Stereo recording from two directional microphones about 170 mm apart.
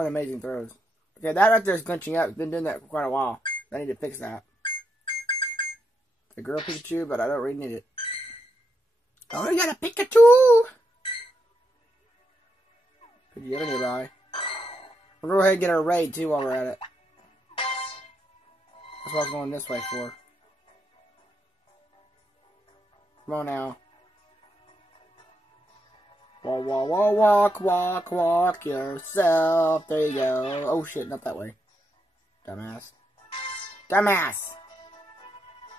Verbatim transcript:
Amazing throws. Okay, that right there is glitching out. It's been doing that for quite a while. I need to fix that. The girl Pikachu, but I don't really need it. Oh, you got a Pikachu! Could you get nearby? We'll go ahead and get our raid too while we're at it. That's what I was going this way for. Come on now. Walk, walk, walk, walk, walk, walk yourself. There you go. Oh shit, not that way. Dumbass. Dumbass!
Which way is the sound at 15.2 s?
10° left (ahead or behind).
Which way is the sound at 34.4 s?
30° left (ahead or behind).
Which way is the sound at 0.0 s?
5° left (ahead or behind).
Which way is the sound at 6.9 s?
10° left (ahead or behind).